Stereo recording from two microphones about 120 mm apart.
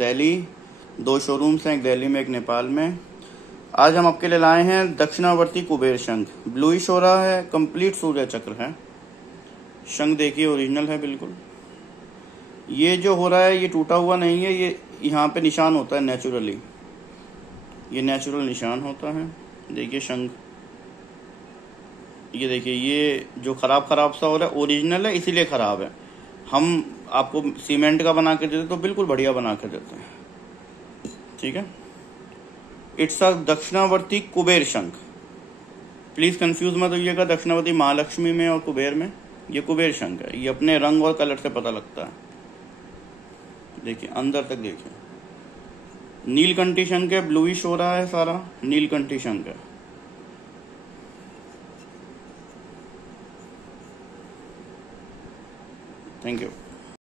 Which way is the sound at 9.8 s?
20° left (ahead or behind).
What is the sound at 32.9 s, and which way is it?
A man's voice, 15° left (ahead or behind).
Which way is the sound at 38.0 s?
15° left (ahead or behind).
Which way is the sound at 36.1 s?
10° left (ahead or behind).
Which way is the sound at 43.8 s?
15° left (ahead or behind).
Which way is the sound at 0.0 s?
15° left (ahead or behind).